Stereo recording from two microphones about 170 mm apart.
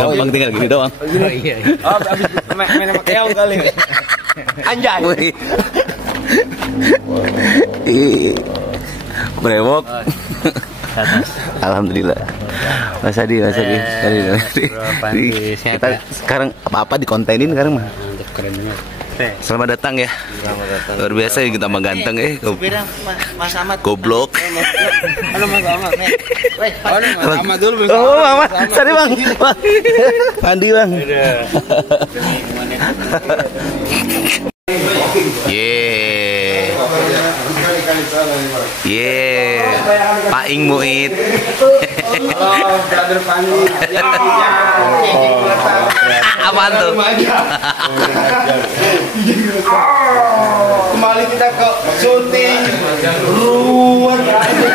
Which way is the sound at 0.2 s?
40° left (ahead or behind).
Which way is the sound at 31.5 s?
35° left (ahead or behind).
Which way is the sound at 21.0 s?
5° left (ahead or behind).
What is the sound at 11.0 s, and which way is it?
Speech, 20° left (ahead or behind).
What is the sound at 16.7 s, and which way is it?
Speech, 25° left (ahead or behind).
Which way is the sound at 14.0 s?
20° left (ahead or behind).